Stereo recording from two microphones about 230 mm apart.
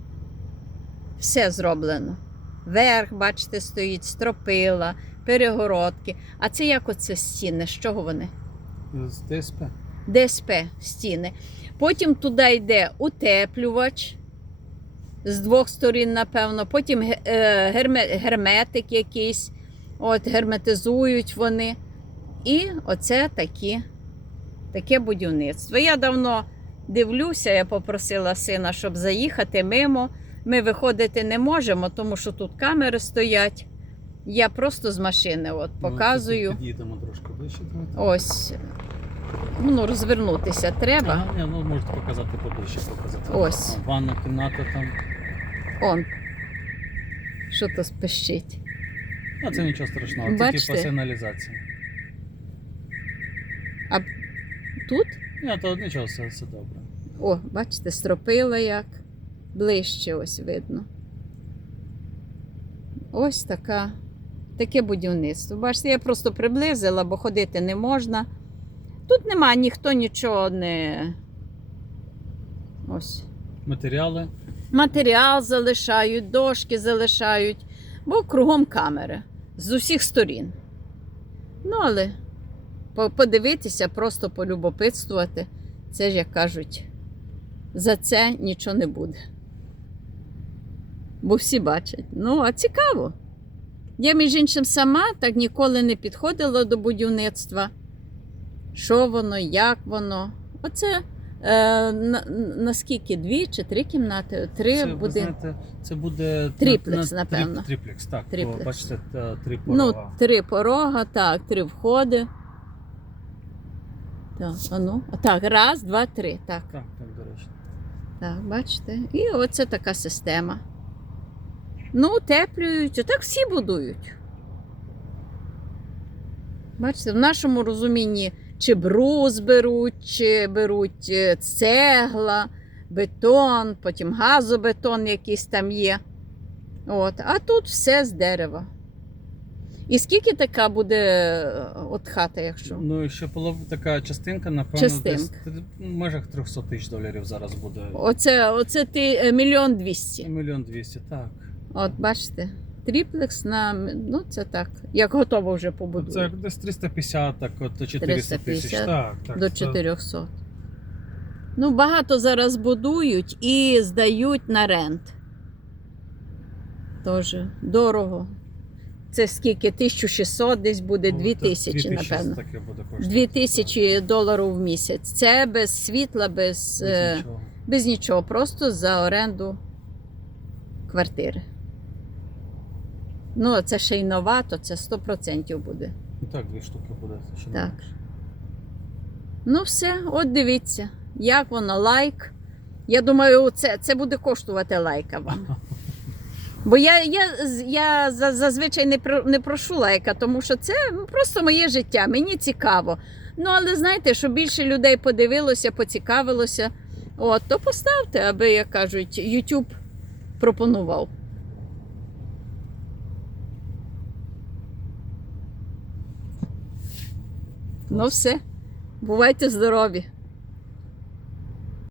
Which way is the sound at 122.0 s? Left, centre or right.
Centre.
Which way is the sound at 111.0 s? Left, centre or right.
Right.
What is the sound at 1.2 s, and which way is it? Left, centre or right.
Speech, centre.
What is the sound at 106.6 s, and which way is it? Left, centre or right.
Speech, centre.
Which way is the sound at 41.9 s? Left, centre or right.
Centre.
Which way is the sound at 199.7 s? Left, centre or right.
Centre.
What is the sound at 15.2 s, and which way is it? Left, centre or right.
Speech, centre.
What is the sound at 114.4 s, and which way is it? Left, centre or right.
Speech, right.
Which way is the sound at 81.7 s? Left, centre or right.
Centre.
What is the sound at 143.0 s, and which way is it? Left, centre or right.
Speech, centre.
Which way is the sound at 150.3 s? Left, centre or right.
Centre.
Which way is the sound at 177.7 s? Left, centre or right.
Centre.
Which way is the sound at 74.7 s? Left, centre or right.
Centre.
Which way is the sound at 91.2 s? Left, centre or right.
Centre.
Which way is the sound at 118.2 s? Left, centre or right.
Right.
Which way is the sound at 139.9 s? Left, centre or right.
Centre.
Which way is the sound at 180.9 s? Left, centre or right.
Centre.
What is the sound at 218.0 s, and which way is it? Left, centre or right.
Speech, centre.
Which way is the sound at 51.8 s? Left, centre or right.
Right.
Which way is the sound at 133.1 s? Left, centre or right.
Centre.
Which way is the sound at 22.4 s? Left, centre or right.
Centre.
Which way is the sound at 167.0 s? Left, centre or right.
Right.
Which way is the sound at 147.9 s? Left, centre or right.
Right.